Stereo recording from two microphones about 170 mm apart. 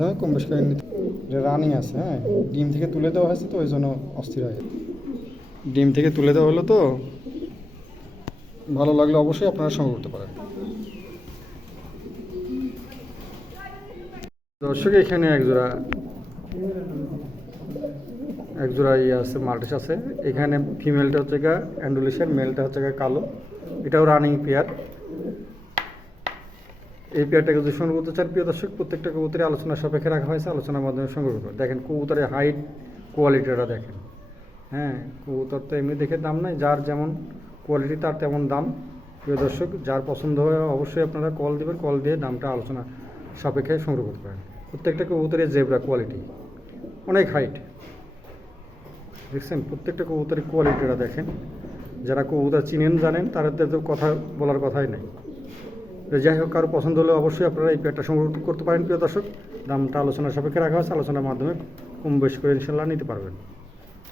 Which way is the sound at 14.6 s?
10° right (ahead or behind).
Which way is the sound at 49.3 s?
15° right (ahead or behind).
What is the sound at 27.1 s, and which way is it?
A man's voice, 15° right (ahead or behind).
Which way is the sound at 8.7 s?
Centre (ahead or behind).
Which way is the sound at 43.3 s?
15° right (ahead or behind).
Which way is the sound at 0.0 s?
Centre (ahead or behind).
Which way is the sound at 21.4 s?
10° right (ahead or behind).